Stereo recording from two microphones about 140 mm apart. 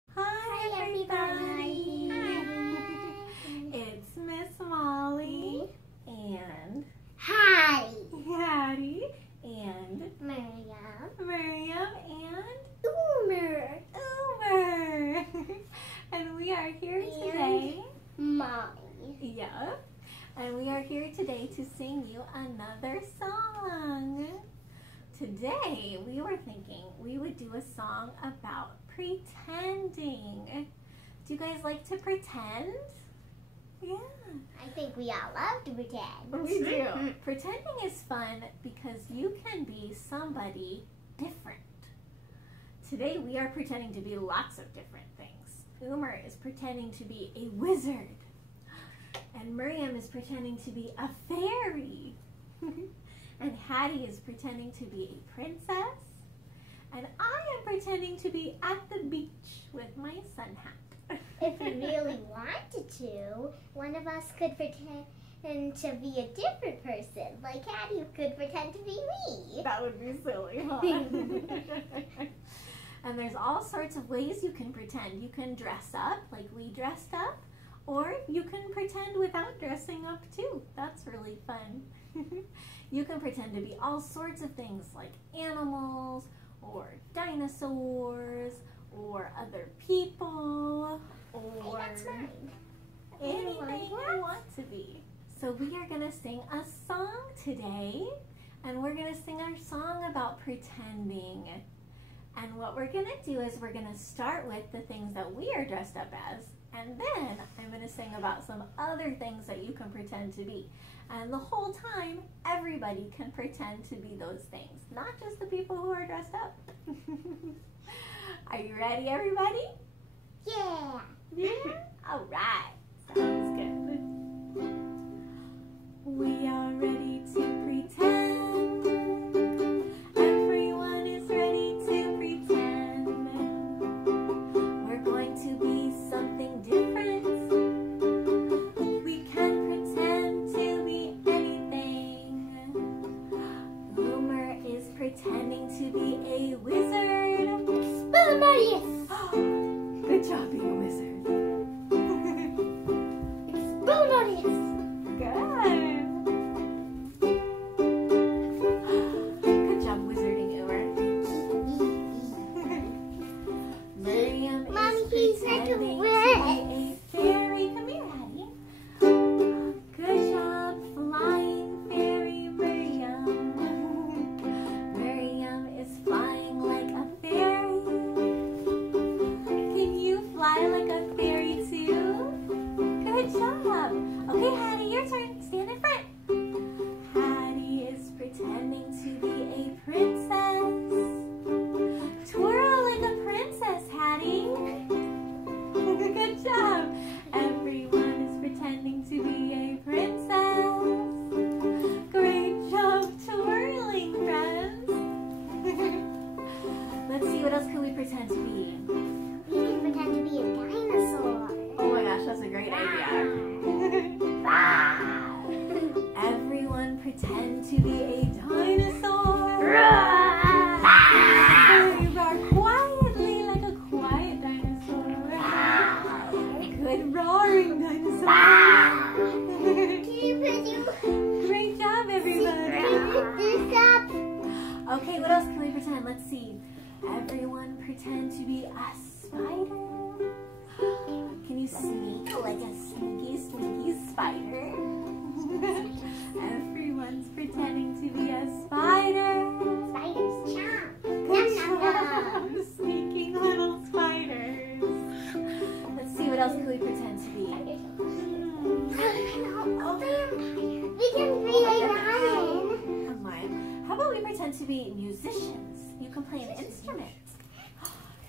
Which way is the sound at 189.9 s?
20° left (ahead or behind).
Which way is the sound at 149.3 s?
20° left (ahead or behind).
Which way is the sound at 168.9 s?
25° left (ahead or behind).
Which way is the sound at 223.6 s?
25° left (ahead or behind).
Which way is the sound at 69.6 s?
20° left (ahead or behind).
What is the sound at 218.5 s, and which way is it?
Music, 20° left (ahead or behind).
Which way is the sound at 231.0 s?
20° left (ahead or behind).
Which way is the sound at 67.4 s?
5° right (ahead or behind).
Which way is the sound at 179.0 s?
20° left (ahead or behind).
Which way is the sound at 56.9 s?
20° left (ahead or behind).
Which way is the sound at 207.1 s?
20° left (ahead or behind).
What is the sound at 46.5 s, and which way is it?
A woman's voice, 20° left (ahead or behind).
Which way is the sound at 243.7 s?
20° left (ahead or behind).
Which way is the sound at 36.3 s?
20° left (ahead or behind).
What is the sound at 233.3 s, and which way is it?
Music, 45° right (ahead or behind).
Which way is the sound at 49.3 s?
20° left (ahead or behind).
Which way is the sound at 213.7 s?
20° left (ahead or behind).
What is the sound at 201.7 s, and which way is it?
Music, 20° left (ahead or behind).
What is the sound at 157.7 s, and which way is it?
Music, 25° left (ahead or behind).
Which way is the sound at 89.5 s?
20° left (ahead or behind).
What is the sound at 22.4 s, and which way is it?
Child singing, 20° left (ahead or behind).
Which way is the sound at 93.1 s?
20° left (ahead or behind).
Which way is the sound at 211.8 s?
20° left (ahead or behind).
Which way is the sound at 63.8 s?
5° right (ahead or behind).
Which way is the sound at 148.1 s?
25° right (ahead or behind).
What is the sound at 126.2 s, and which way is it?
Music, 20° left (ahead or behind).